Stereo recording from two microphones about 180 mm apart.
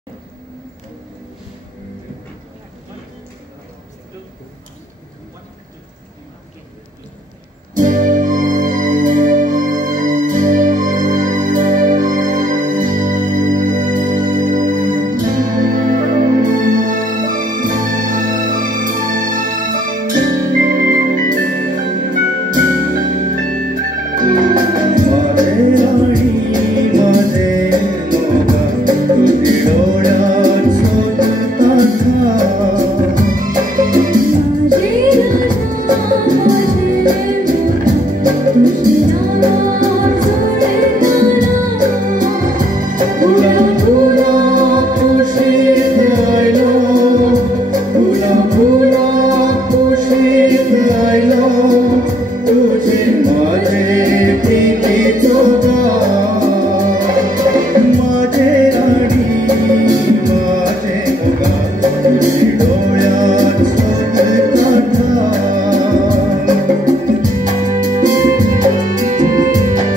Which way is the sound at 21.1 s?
45° right (ahead or behind).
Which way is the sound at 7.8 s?
50° right (ahead or behind).